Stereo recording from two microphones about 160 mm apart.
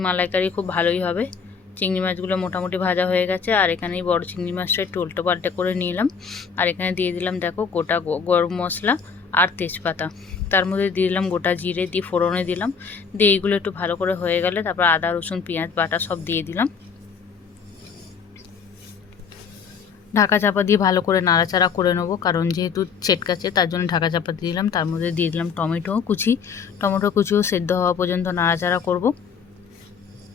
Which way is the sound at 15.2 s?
10° left (ahead or behind).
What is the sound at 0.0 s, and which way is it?
Speech, 10° left (ahead or behind).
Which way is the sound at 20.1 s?
15° left (ahead or behind).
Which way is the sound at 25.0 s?
10° left (ahead or behind).